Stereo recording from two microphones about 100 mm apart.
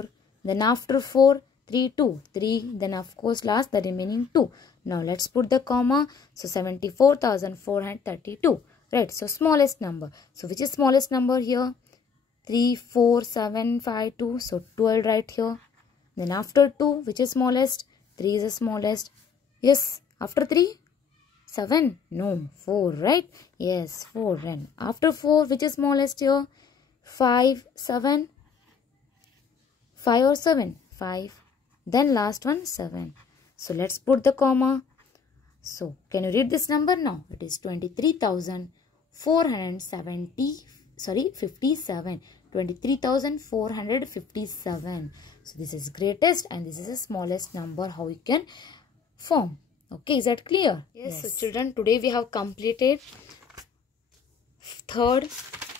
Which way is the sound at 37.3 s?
40° left (ahead or behind).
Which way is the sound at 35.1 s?
30° left (ahead or behind).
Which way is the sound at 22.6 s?
40° left (ahead or behind).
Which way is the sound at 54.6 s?
45° left (ahead or behind).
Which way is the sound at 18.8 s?
40° left (ahead or behind).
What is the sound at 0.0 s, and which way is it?
A woman's voice, 45° left (ahead or behind).